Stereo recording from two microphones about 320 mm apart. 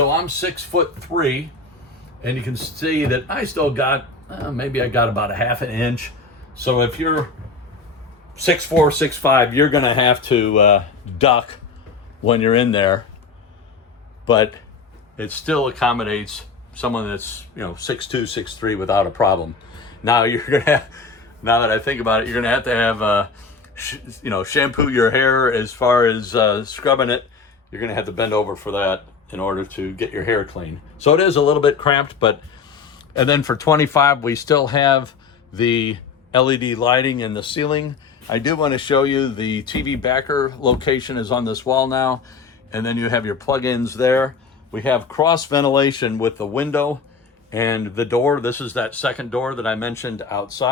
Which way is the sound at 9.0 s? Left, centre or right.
Centre.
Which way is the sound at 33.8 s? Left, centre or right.
Centre.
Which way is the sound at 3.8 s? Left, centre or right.
Centre.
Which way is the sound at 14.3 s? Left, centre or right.
Centre.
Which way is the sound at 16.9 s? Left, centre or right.
Centre.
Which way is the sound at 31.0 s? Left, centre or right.
Centre.